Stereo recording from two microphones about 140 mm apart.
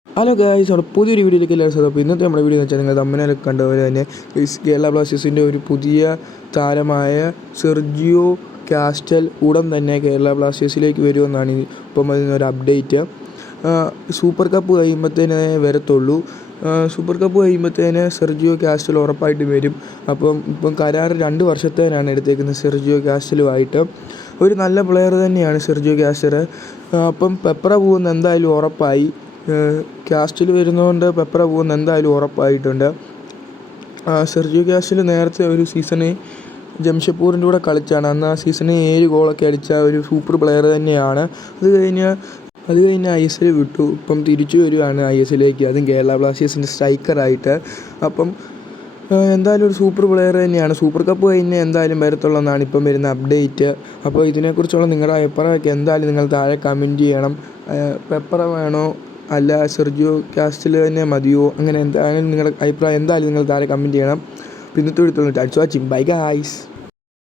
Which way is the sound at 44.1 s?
35° left (ahead or behind).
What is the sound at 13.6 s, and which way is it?
Speech, 20° left (ahead or behind).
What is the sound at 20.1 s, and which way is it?
A man's voice, 35° left (ahead or behind).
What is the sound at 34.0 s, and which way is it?
Speech, 25° left (ahead or behind).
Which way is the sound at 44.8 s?
35° left (ahead or behind).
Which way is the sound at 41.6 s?
20° left (ahead or behind).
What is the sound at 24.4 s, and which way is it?
Speech, 20° left (ahead or behind).